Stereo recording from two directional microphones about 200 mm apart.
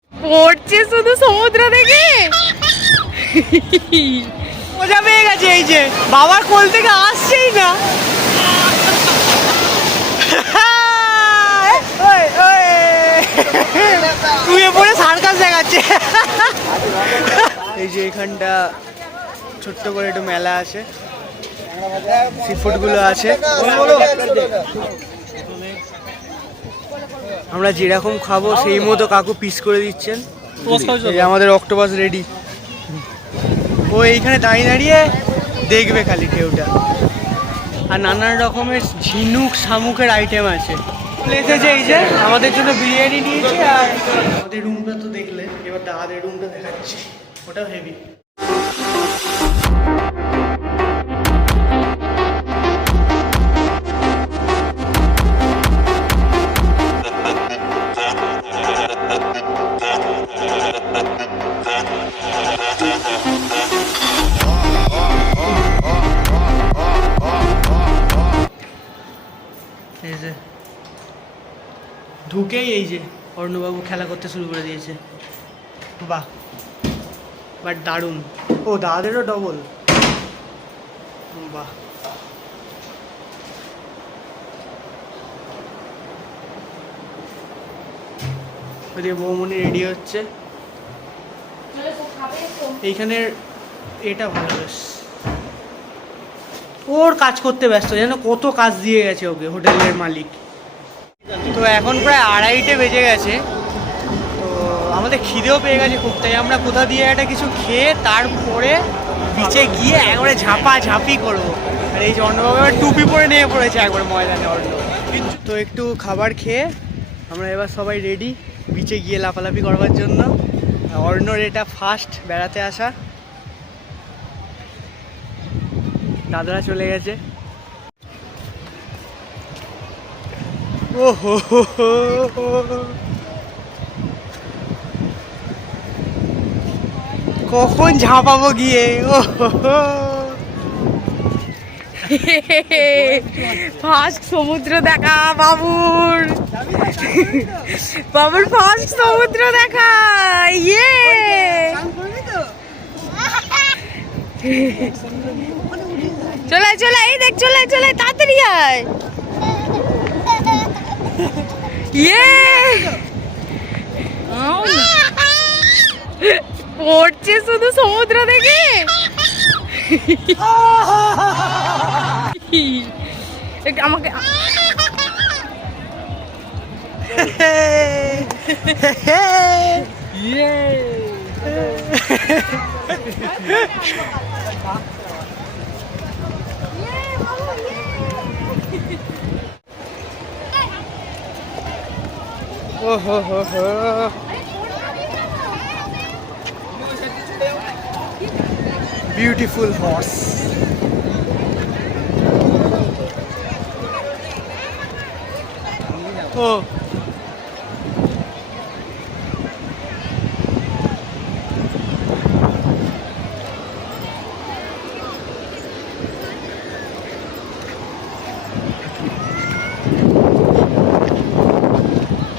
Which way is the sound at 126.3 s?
5° right (ahead or behind).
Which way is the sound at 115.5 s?
Centre (ahead or behind).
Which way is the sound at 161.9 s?
10° right (ahead or behind).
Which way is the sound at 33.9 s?
5° left (ahead or behind).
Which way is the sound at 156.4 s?
Centre (ahead or behind).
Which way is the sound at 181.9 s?
5° left (ahead or behind).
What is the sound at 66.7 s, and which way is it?
Music, centre (ahead or behind).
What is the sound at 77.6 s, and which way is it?
A man's voice, 5° right (ahead or behind).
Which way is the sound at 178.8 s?
15° left (ahead or behind).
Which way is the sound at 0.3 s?
15° right (ahead or behind).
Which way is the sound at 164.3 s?
25° right (ahead or behind).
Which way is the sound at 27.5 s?
10° right (ahead or behind).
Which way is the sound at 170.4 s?
Centre (ahead or behind).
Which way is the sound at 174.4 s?
30° right (ahead or behind).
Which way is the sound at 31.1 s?
5° left (ahead or behind).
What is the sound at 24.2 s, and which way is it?
Speech, 35° right (ahead or behind).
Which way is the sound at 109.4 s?
10° left (ahead or behind).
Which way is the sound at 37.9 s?
5° right (ahead or behind).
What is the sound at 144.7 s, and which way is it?
Speech, 10° right (ahead or behind).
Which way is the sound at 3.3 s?
20° right (ahead or behind).